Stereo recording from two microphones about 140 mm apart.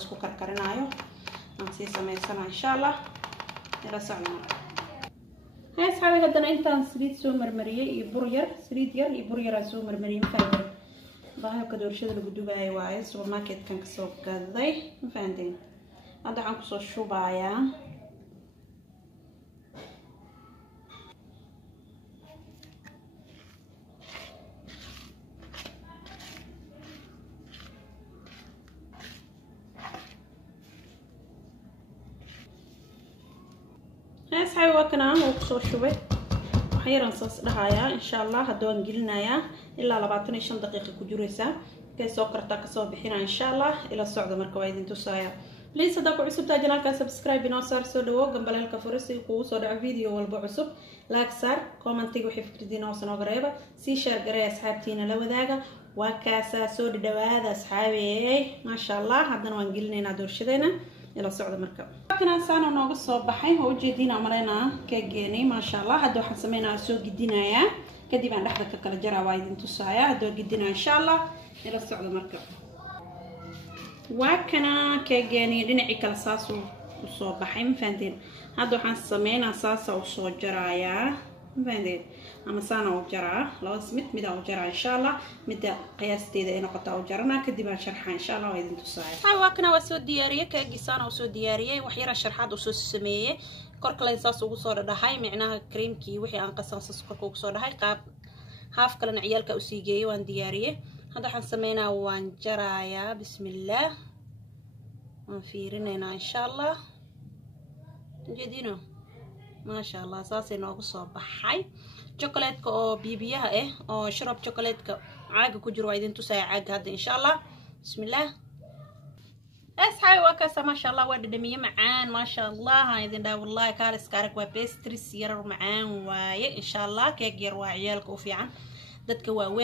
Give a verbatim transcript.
isku karkarinayo aan sii sameysana insha Allah ila socno hay asxaabi hadana intaan saliid soo marmariyay iyo bur yar saliid yar iyo bur yar soo marmariyay faa'iido baahay ka doorshada lagu dubaay waaye supermarket kan ka soo gaday ma fahanteen hadda waxaan ku soo shubayaa asxaabi waa kana aan ku soo shubay waxyaraan soo dhahayaa insha Allah hadaan gelinayaa ilaa labaatan iyo shan daqiiqo ku jireysa kay soo karta ka soo bixina insha Allah ila socdo marka waa idin tusaaya please hada ku cusub taa janaalka subscribe inoo saar soo dhawo gambalelka furasi ku soo dhac video walba cusub like saar commentiga wixii fikradiina oo soo gareeba si share gareey asxaabtiina la wadaaga waa kaasa soo dhawaada asxaabi ma sha Allah hadana waan gelinaynaa doorshadeena ila socdo marka kana saan nooga soo baxay oo jeedina amarayna ka geenay ma sha Allah hadda waxaan sameeynaa soo gidinaya kadib aan dhaxda ka kala jaraa waa idin tusaaya hadda gidina insha Allah ila socdo marka waa kana ka geenay dhinaci kala saas u soo baxay ma fahanteen hadda waxaan sameeynaa saas oo soo jaraaya ma fahanteen ama saan oo jaraa laba mid mid oo jaraa insha Allah mid qiyaasteeda ay noqoto oo jarana kadib aan sharxaa insha Allah waa idin tusaaya hay waa kana waa soo diyaariyay keegi saan oo soo diyaariyay wax yar sharxaad oo soo sameeyay korka la saas ugu soo dhahay macnaha creamkii wixii aan qasaasas korka ugu soo dhahay qaab haaf kala ciyalka u sii geeyay waan diyaariyay hadda waxaan sameeynaa waan jaraaya bismillaah waan fiirinayna insha Allah jeedino ma sha Allah saasay noogu soo baxay chocolate oo bibiyaha ah oo sharab chocolate ka caaga ku jiro waa idin tusaaya caaga hadda insha Allah bismillaah asxaabi waa ka sama sha Allah waa dhadhamiye macaan ma sha Allah idin daa wallahi kaaris kaarak waa pastries yar macaan waaye insha Allah keeg yar waa ciyalka u fiican dadka waa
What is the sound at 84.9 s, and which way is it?
A woman's voice, 65° right (ahead or behind).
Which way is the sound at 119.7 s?
35° right (ahead or behind).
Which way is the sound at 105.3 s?
35° right (ahead or behind).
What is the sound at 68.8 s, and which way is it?
A woman's voice, 60° right (ahead or behind).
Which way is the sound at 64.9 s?
65° right (ahead or behind).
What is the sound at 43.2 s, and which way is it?
A woman's voice, 55° right (ahead or behind).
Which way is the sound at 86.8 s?
65° right (ahead or behind).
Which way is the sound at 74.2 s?
50° right (ahead or behind).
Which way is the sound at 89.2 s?
35° right (ahead or behind).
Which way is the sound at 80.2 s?
65° right (ahead or behind).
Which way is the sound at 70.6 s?
70° right (ahead or behind).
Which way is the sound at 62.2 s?
55° right (ahead or behind).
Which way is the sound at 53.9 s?
55° right (ahead or behind).